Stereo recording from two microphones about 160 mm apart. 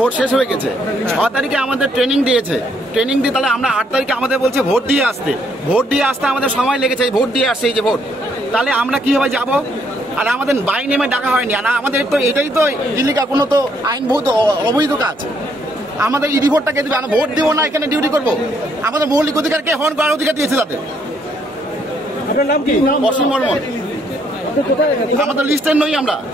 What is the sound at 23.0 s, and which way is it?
A man's voice, 5° right (ahead or behind).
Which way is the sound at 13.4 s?
25° right (ahead or behind).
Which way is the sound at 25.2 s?
10° right (ahead or behind).